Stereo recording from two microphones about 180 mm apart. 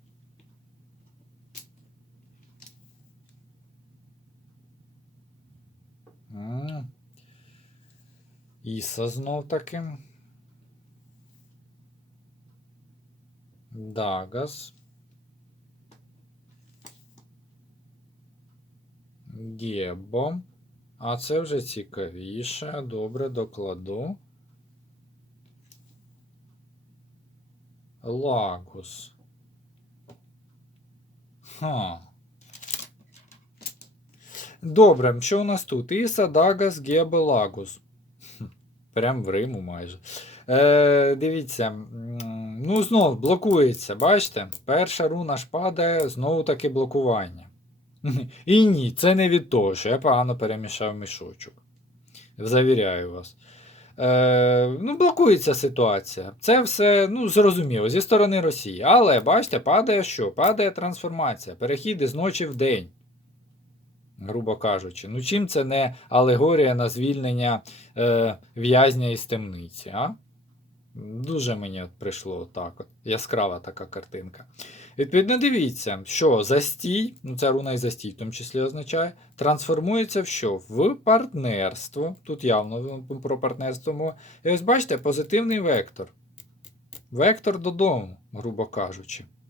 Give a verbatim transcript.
Іса знов таки. Дагас. Гебо. А це вже цікавіше. Добре, докладу. Лагус. Ха. Добре, що у нас тут? Іса, Дагас, Гебе, Лагус. Прям в Риму майже. Е, дивіться. Ну, знов блокується, бачите? Перша руна ж падає, знову таки блокування. І ні, це не від того, що я погано перемішав мішочок. Завіряю вас. Е, ну, блокується ситуація. Це все, ну, зрозуміло, зі сторони Росії. Але, бачите, падає що? Падає трансформація. Перехід із ночі в день. Грубо кажучи. Ну, чим це не алегорія на звільнення е, в'язня із темниці, а? Дуже мені от прийшло так от. Яскрава така картинка. Відповідно, дивіться, що застій, ну ця руна і застій в тому числі означає, трансформується в що? В партнерство. Тут явно про партнерство мова. І ось бачите, позитивний вектор. Вектор додому, грубо кажучи.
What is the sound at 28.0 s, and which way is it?
Speech, 35° left (ahead or behind).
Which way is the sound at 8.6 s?
40° left (ahead or behind).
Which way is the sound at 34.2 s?
45° left (ahead or behind).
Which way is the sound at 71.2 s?
35° left (ahead or behind).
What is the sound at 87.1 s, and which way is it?
Speech, 40° left (ahead or behind).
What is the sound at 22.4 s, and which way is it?
Speech, 35° left (ahead or behind).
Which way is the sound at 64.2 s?
35° left (ahead or behind).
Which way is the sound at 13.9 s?
30° left (ahead or behind).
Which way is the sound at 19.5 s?
35° left (ahead or behind).